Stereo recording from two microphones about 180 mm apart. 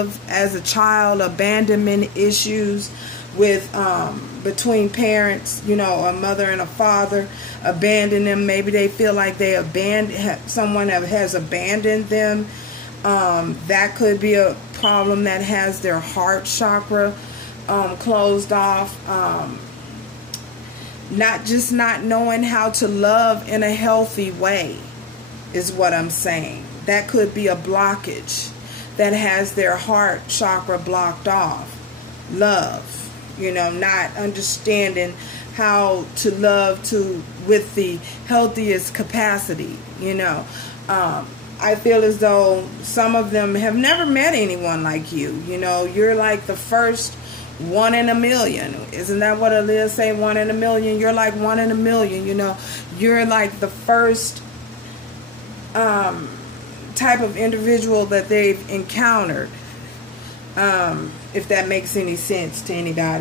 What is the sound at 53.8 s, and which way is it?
Speech, 50° left (ahead or behind).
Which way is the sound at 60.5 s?
55° left (ahead or behind).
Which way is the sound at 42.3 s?
50° left (ahead or behind).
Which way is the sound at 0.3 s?
65° left (ahead or behind).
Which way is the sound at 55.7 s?
45° left (ahead or behind).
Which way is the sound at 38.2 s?
55° left (ahead or behind).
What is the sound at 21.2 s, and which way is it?
Speech, 55° left (ahead or behind).